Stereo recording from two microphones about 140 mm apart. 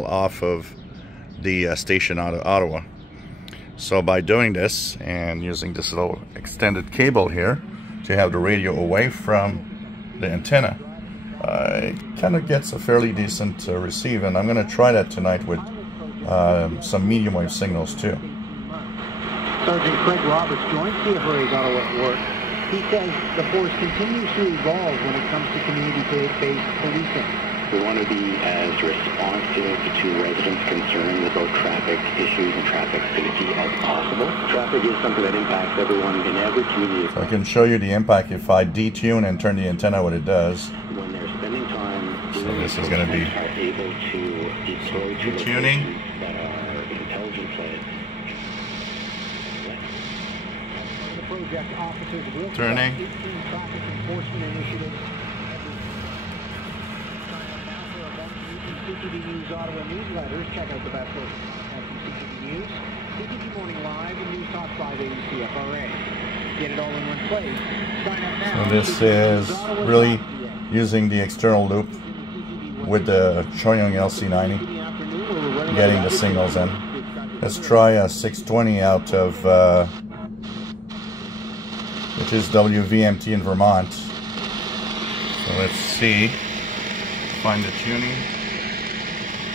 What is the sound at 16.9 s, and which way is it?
Speech, 25° left (ahead or behind).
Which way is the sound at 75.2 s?
30° right (ahead or behind).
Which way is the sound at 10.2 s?
10° left (ahead or behind).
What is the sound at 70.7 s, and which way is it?
Speech, 25° left (ahead or behind).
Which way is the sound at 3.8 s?
Centre (ahead or behind).